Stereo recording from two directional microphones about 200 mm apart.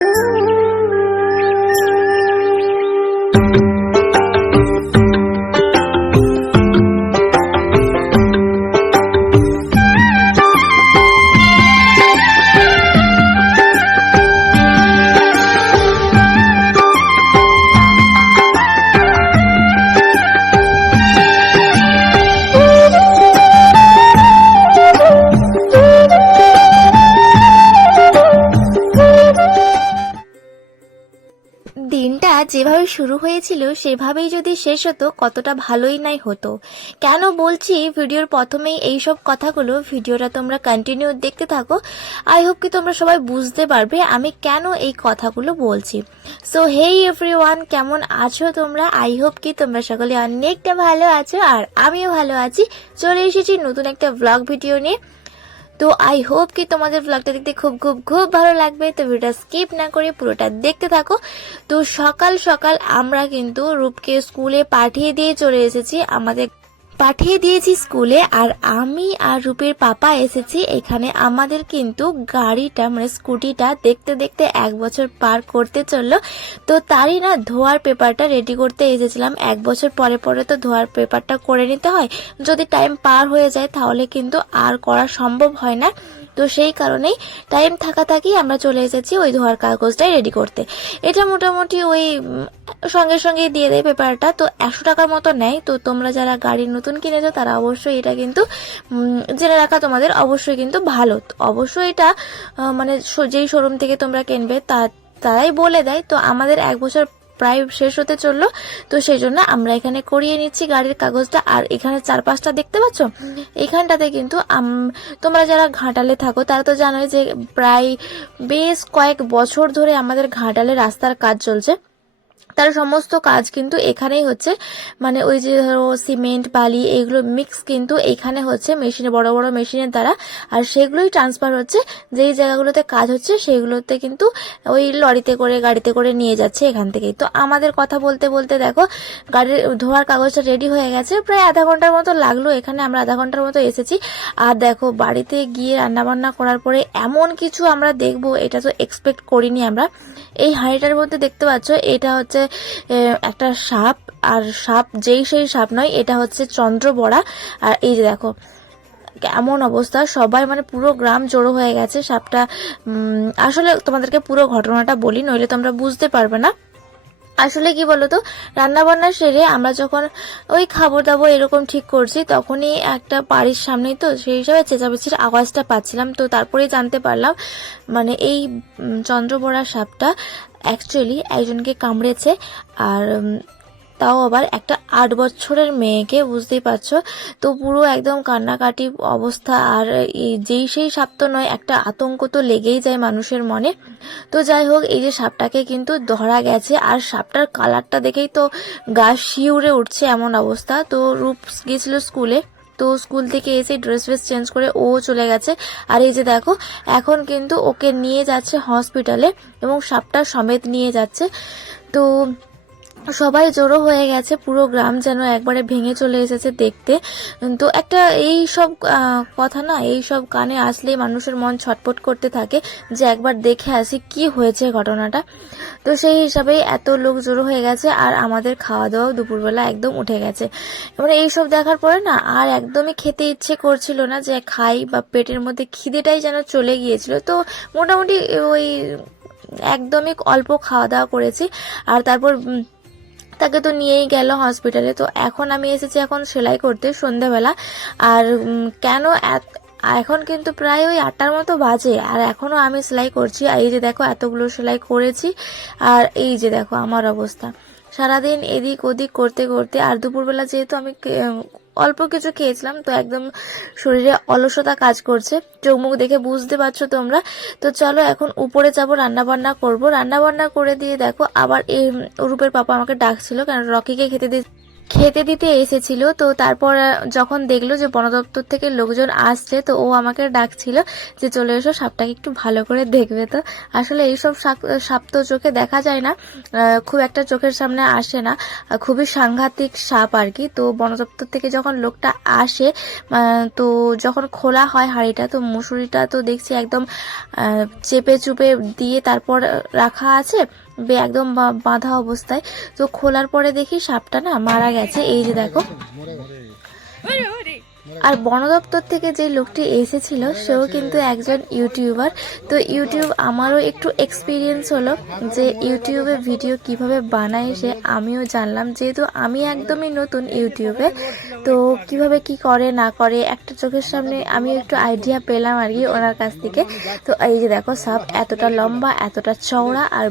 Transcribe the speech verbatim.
দিনটা যেভাবে শুরু হয়েছিল সেভাবেই যদি শেষ হতো কতটা ভালোই নাই হতো। কেন বলছি ভিডিওর প্রথমেই এইসব কথাগুলো, ভিডিওটা তোমরা কন্টিনিউ দেখতে থাকো। আই হোপ কি তোমরা সবাই বুঝতে পারবে আমি কেন এই কথাগুলো বলছি। সো হেই এভরিওয়ান, কেমন আছো তোমরা? আই হোপ কি তোমরা সকলে অনেকটা ভালো আছো, আর আমিও ভালো আছি। চলে এসেছি নতুন একটা ব্লগ ভিডিও নিয়ে। তো আই হোপ কি তোমাদের ব্লগটা দেখতে খুব খুব খুব ভালো লাগবে। তো ভিডিওটা স্কিপ না করে পুরোটা দেখতে থাকো। তো সকাল সকাল আমরা কিন্তু রূপকে স্কুলে পাঠিয়ে দিয়ে চলে এসেছি, আমাদের পাঠিয়ে দিয়েছি স্কুলে। আর আমি আর রূপের পাপা এসেছি এখানে। আমাদের কিন্তু গাড়িটা মানে স্কুটিটা দেখতে দেখতে এক বছর পার করতে চললো। তো তারই না ধোয়ার পেপারটা রেডি করতে এসেছিলাম। এক বছর পরে পরে তো ধোয়ার পেপারটা করে নিতে হয়, যদি টাইম পার হয়ে যায় তাহলে কিন্তু আর করা সম্ভব হয় না। তো সেই কারণেই টাইম থাকা থাকি আমরা চলে এসেছি ওই ধোয়ার কাগজটাই রেডি করতে। এটা মোটামুটি ওই সঙ্গে সঙ্গে দিয়ে দেয় পেপারটা, তো একশো টাকার মতো নেয়। তো তোমরা যারা গাড়ি নতুন কিনেছো তারা অবশ্যই এটা কিন্তু জেনে রাখা তোমাদের অবশ্যই কিন্তু ভালো। অবশ্যই এটা মানে যেই শোরুম থেকে তোমরা কিনবে তা তারাই বলে দেয়। তো আমাদের এক বছর প্রায় শেষ হতে চললো, তো সেই জন্য আমরা এখানে করিয়ে নিচ্ছি গাড়ির কাগজটা। আর এখানে চার পাঁচটা দেখতে পাচ্ছ, এখানটাতে কিন্তু তোমরা যারা ঘাটালে থাকো তারা তো জানোই যে প্রায় বেশ কয়েক বছর ধরে আমাদের ঘাটালে রাস্তার কাজ চলছে। তার সমস্ত কাজ কিন্তু এখানেই হচ্ছে, মানে ওই যে ধরো সিমেন্ট বালি এগুলো মিক্স কিন্তু এখানে হচ্ছে মেশিনে, বড় বড় মেশিনের দ্বারা। আর সেগুলোই ট্রান্সফার হচ্ছে, যেই জায়গাগুলোতে কাজ হচ্ছে সেগুলোতে কিন্তু ওই লরিতে করে গাড়িতে করে নিয়ে যাচ্ছে এখান থেকেই। তো আমাদের কথা বলতে বলতে দেখো গাড়ির ধোয়ার কাগজটা রেডি হয়ে গেছে, প্রায় আধা ঘন্টার মতো লাগলো। এখানে আমরা আধা ঘন্টার মতো এসেছি। আর দেখো বাড়িতে গিয়ে রান্নাবান্না করার পরে এমন কিছু আমরা দেখবো এটা তো এক্সপেক্ট করিনি আমরা। এই হাঁড়িটার মধ্যে দেখতে পাচ্ছ এটা হচ্ছে একটা সাপ, আর সাপ যেই সেই সাপ নয়, এটা হচ্ছে চন্দ্রবড়া। আর এই যে দেখো এমন অবস্থা, সবাই মানে পুরো গ্রাম জড়ো হয়ে গেছে সাপটা। আসলে তোমাদেরকে পুরো ঘটনাটা বলি, নইলে তোমরা বুঝতে পারবে না। আসলে কি বলতো, রান্না বান্না সেরে আমরা যখন ওই খাবার দাবো এরকম ঠিক করছি, তখনই একটা বাড়ির সামনেই তো সেই হিসাবে চেঁচামেচির আওয়াজটা পাচ্ছিলাম। তো তারপরে জানতে পারলাম মানে এই চন্দ্রবড়া সাপটা অ্যাকচুয়ালি একজনকে কামড়েছে, আর তাও আবার একটা আট বছরের মেয়েকে, বুঝতেই পারছো। তো পুরো একদম কান্নাকাটি অবস্থা, আর যেই সেই সাপ তো নয়, একটা আতঙ্ক তো লেগেই যায় মানুষের মনে। তো যাই হোক, এই যে সাপটাকে কিন্তু ধরা গেছে, আর সাপটার কালারটা দেখেই তো গা শিউরে উঠছে এমন অবস্থা। তো রূপ গেছিল স্কুলে, তো স্কুল থেকে এসে ড্রেস ফ্রেস চেঞ্জ করে ও চলে গেছে, আর এই যে দেখো এখন কিন্তু ওকে নিয়ে যাচ্ছে হসপিটালে এবং সাপটা সমেত নিয়ে যাচ্ছে। তো সবাই জড়ো হয়ে গেছে, পুরো গ্রাম যেন একবারে ভেঙে চলে এসেছে দেখতে। তো একটা এই সব কথা না, এই সব কানে আসলেই মানুষের মন ছটপট করতে থাকে যে একবার দেখে আসি কি হয়েছে ঘটনাটা। তো সেই হিসাবেই এত লোক জড়ো হয়ে গেছে, আর আমাদের খাওয়া দাওয়া দুপুরবেলা একদম উঠে গেছে। মানে এইসব দেখার পরে না আর একদমই খেতে ইচ্ছে করছিল না যে খাই, বা পেটের মধ্যে খিদেটাই যেন চলে গিয়েছিল। তো মোটামুটি ওই একদমই অল্প খাওয়া দাওয়া করেছি, আর তারপর তাকে তো নিয়েই গেল হসপিটালে। তো এখন আমি এসেছি এখন সেলাই করতে সন্ধ্যাবেলা, আর কেন এখন কিন্তু প্রায় ওই আটটার মতো বাজে, আর এখনো আমি সেলাই করছি। আর এই যে দেখো এতগুলো সেলাই করেছি, আর এই যে দেখো আমার অবস্থা সারাদিন এদিক ওদিক করতে করতে। আর দুপুরবেলা যেহেতু আমি অল্প কিছু খেয়েছিলাম, তো একদম শরীরে অলসতা কাজ করছে, চোখ মুখ দেখে বুঝতে পারছো তোমরা। তো চলো এখন উপরে যাবো, রান্না বান্না করবো। রান্না বান্না করে দিয়ে দেখো আবার এই রূপের পাপা আমাকে ডাকছিল, কারণ রকিকে খেতে দিয়ে খেতে দিতে এসেছিল। তো তারপর যখন দেখলো যে বন দপ্তর থেকে লোকজন আসছে, তো ও আমাকে ডাকছিল যে চলে এসো, সাপটাকে একটু ভালো করে দেখবে। তো আসলে এইসব সাপ তো চোখে দেখা যায় না, খুব একটা চোখের সামনে আসে না, খুবই সাংঘাতিক সাপ আর কি। তো বন দপ্তর থেকে যখন লোকটা আসে, তো যখন খোলা হয় হাঁড়িটা, তো মুসুরিটা তো দেখছি একদম চেপে চুপে দিয়ে তারপর রাখা আছে, একদম বাঁধা অবস্থায়। তো খোলার পরে দেখি সাপটা না মারা গেছে, এই যে দেখো। আর বন দপ্তর থেকে যে লোকটি এসেছিল সেও কিন্তু একজন ইউটিউবার। তো ইউটিউব আমারও একটু এক্সপিরিয়েন্স হলো যে ইউটিউবে ভিডিও কিভাবে বানায় সে আমিও জানলাম, যেহেতু আমি একদমই নতুন ইউটিউবে। তো কিভাবে কি করে না করে একটা চোখের সামনে আমি একটু আইডিয়া পেলাম আর কি ওনার কাছ থেকে। তো এই যে দেখো সাপ এতটা লম্বা, এতটা চওড়া, আর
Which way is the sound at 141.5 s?
20° right (ahead or behind).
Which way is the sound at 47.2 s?
25° right (ahead or behind).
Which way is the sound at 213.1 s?
15° right (ahead or behind).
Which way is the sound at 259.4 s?
20° right (ahead or behind).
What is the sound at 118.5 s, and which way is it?
Speech, 20° right (ahead or behind).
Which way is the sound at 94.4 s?
25° right (ahead or behind).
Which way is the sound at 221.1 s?
15° right (ahead or behind).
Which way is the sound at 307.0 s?
10° right (ahead or behind).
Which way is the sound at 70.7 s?
35° right (ahead or behind).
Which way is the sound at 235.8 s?
20° right (ahead or behind).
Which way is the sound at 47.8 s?
15° right (ahead or behind).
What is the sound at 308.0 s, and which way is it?
A woman's voice, 20° right (ahead or behind).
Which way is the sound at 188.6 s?
25° right (ahead or behind).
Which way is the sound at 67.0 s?
40° right (ahead or behind).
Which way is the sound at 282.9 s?
20° right (ahead or behind).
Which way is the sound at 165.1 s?
25° right (ahead or behind).